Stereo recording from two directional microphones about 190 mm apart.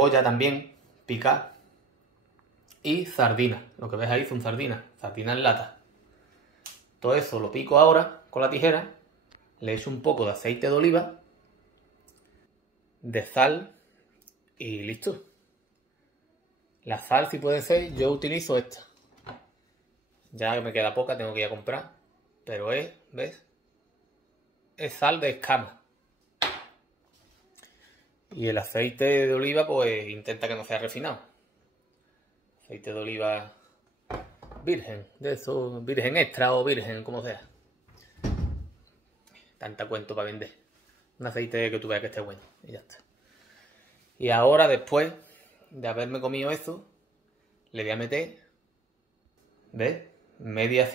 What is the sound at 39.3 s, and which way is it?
Speech, 5° left (ahead or behind).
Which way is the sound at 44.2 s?
10° left (ahead or behind).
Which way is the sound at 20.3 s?
5° left (ahead or behind).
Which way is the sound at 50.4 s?
Centre (ahead or behind).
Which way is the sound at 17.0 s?
10° left (ahead or behind).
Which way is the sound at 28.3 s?
15° left (ahead or behind).